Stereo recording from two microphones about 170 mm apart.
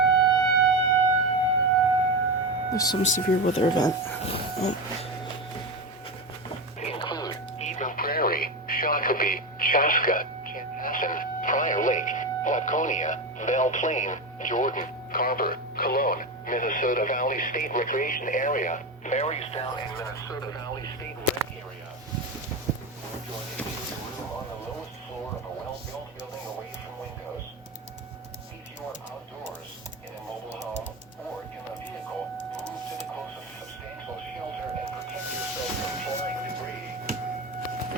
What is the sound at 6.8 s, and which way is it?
Music, 25° left (ahead or behind).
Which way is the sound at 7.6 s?
45° left (ahead or behind).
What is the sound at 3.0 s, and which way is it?
Speech, 45° left (ahead or behind).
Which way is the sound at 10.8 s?
55° left (ahead or behind).